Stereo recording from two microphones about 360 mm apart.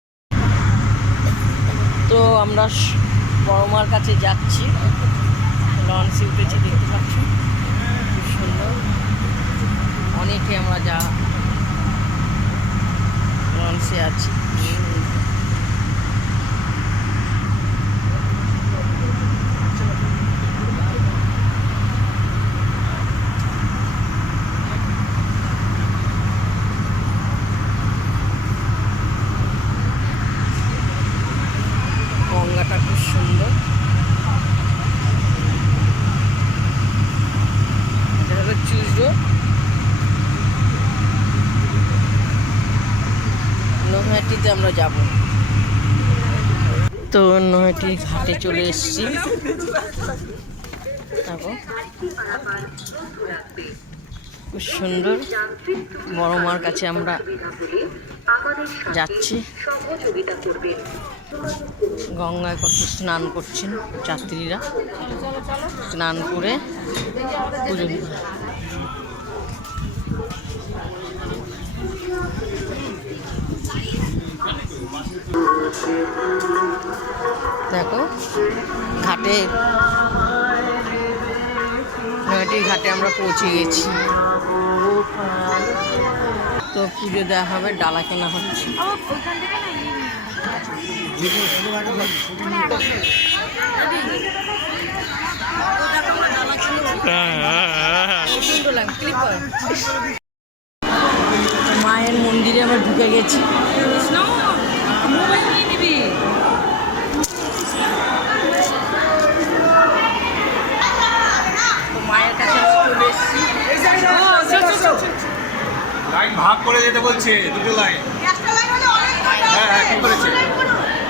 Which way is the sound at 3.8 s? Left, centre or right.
Left.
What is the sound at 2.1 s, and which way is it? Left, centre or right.
Vehicle, left.